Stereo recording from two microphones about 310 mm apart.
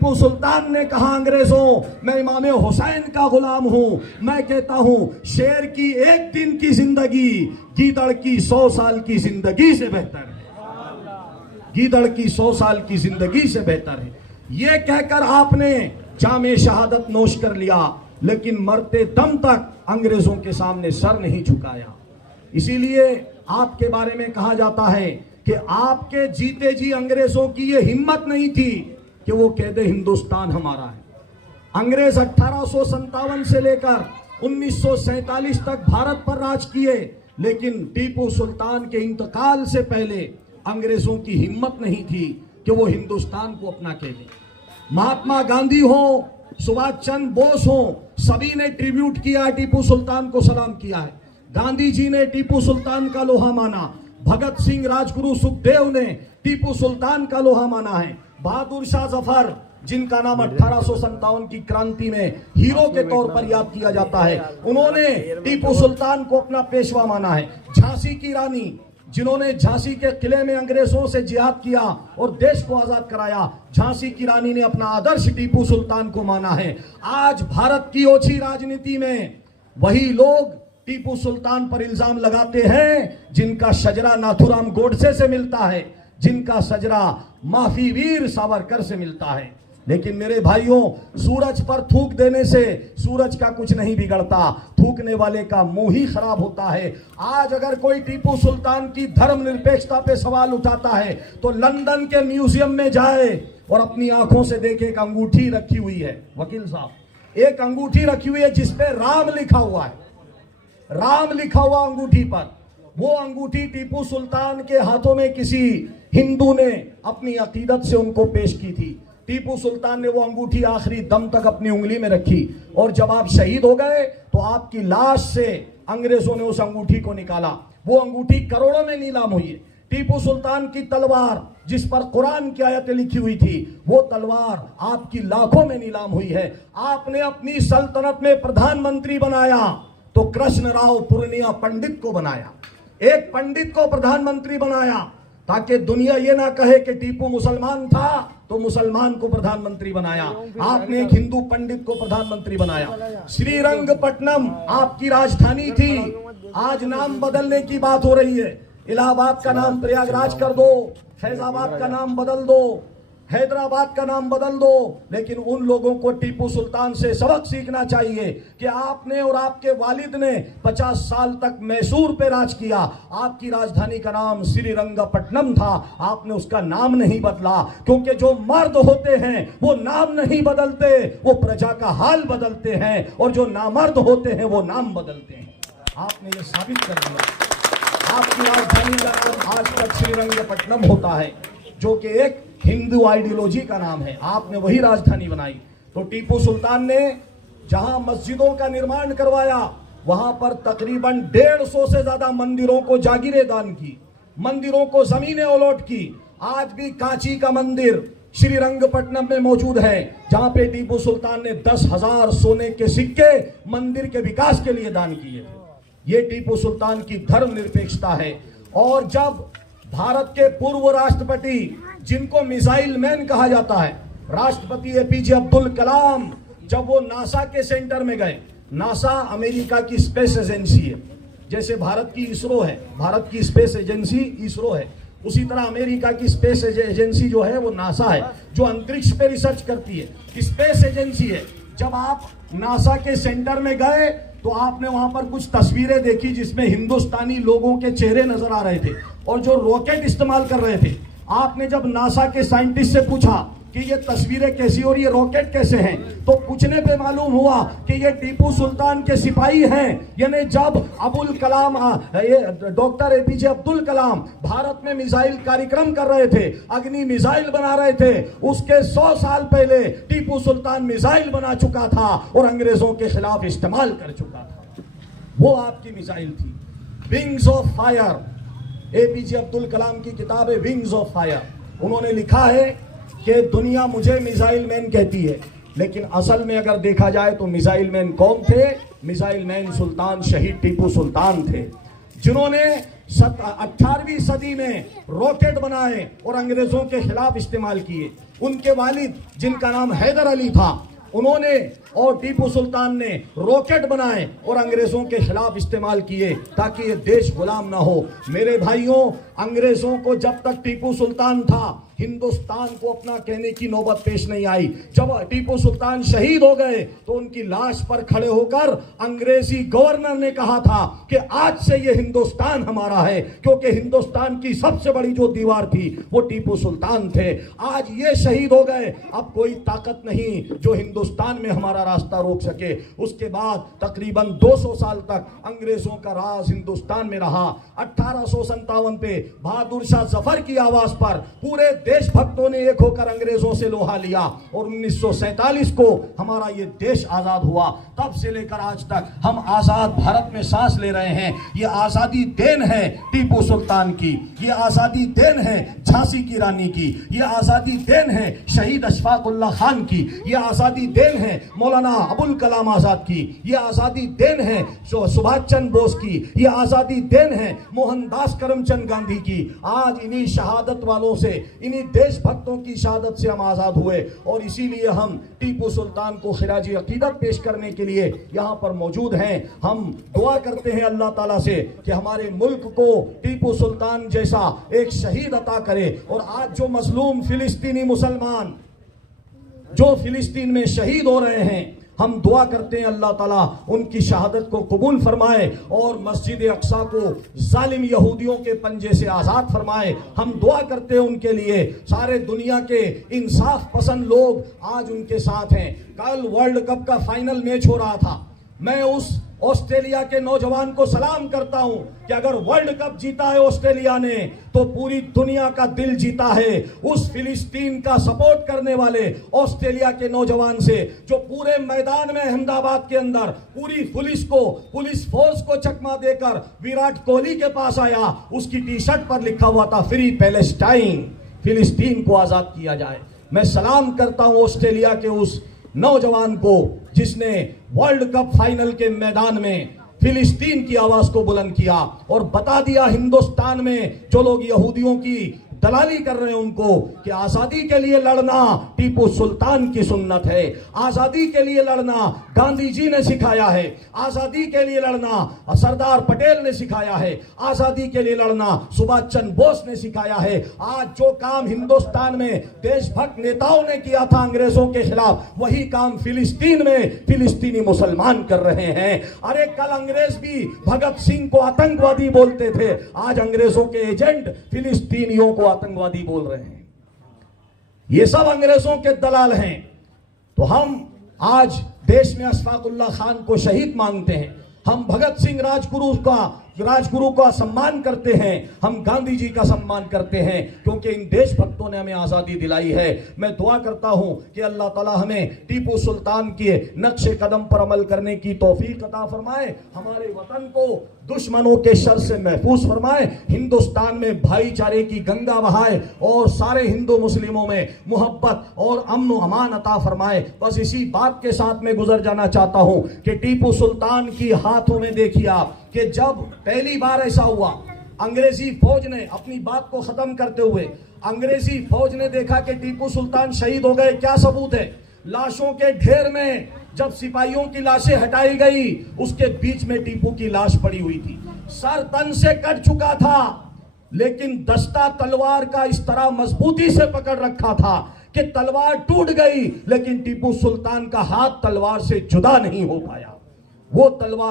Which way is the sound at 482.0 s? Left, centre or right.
Right.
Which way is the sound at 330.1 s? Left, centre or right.
Centre.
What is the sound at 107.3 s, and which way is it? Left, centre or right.
A man's voice, centre.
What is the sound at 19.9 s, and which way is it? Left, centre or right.
Speech, centre.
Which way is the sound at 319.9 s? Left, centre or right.
Right.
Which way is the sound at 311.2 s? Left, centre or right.
Right.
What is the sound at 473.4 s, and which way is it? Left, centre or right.
A man's voice, right.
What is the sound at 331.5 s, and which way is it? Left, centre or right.
A man's voice, right.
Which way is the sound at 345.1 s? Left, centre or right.
Right.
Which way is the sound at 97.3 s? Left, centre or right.
Centre.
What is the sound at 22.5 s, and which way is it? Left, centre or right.
Speech, centre.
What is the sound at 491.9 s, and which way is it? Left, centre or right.
A man's voice, right.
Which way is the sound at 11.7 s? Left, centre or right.
Centre.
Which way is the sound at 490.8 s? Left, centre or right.
Centre.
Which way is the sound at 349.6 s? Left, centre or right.
Centre.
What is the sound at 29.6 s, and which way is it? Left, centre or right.
A man's voice, centre.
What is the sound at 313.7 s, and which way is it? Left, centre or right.
A man's voice, right.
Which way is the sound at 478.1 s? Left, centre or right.
Right.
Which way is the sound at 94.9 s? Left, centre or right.
Centre.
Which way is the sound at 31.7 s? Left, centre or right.
Centre.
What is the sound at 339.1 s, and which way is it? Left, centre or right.
A man's voice, right.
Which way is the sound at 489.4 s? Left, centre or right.
Right.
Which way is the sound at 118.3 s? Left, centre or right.
Centre.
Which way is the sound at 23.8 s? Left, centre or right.
Centre.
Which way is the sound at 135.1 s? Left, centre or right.
Centre.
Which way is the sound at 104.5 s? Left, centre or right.
Centre.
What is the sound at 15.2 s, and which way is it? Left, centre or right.
Speech, centre.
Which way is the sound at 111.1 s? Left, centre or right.
Centre.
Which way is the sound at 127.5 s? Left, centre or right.
Centre.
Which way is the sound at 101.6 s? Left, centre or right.
Centre.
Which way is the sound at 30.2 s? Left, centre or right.
Right.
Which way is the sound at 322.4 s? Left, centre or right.
Right.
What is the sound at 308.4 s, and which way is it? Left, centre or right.
A man's voice, right.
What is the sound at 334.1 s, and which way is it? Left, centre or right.
A man's voice, right.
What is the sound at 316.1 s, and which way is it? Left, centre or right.
A man's voice, right.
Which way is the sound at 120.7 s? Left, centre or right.
Centre.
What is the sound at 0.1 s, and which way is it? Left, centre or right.
Speech, centre.